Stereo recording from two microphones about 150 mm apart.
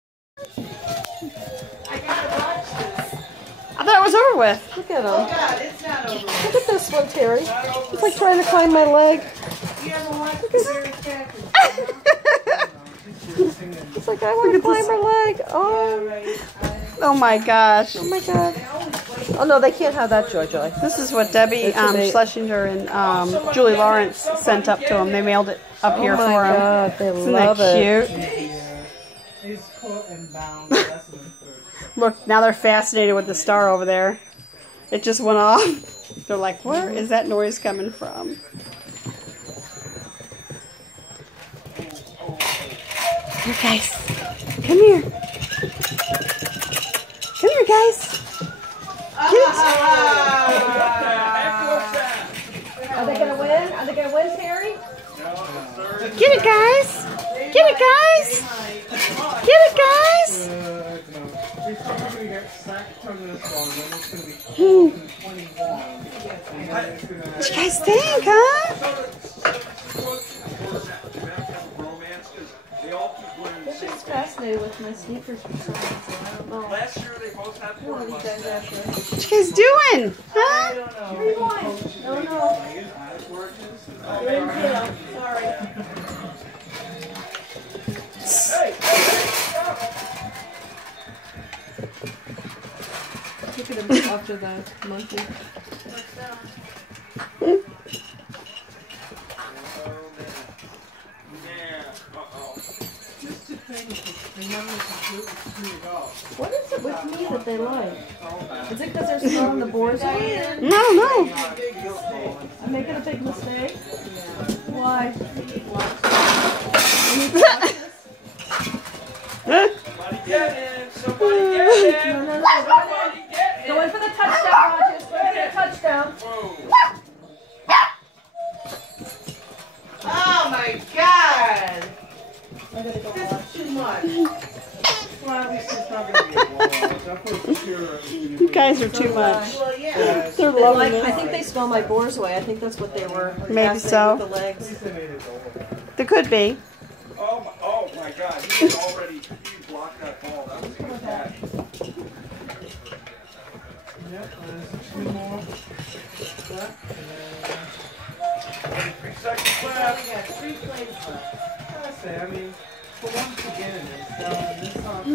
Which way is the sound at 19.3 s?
20° right (ahead or behind).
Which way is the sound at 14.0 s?
15° left (ahead or behind).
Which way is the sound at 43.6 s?
5° left (ahead or behind).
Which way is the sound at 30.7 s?
10° left (ahead or behind).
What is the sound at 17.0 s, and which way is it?
Speech, 5° left (ahead or behind).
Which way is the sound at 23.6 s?
10° left (ahead or behind).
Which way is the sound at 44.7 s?
15° left (ahead or behind).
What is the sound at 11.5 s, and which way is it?
Dog, centre (ahead or behind).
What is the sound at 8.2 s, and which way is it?
Speech, 40° left (ahead or behind).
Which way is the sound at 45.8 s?
20° left (ahead or behind).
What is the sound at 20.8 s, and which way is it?
Speech, 10° left (ahead or behind).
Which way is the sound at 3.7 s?
10° left (ahead or behind).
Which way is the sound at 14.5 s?
5° left (ahead or behind).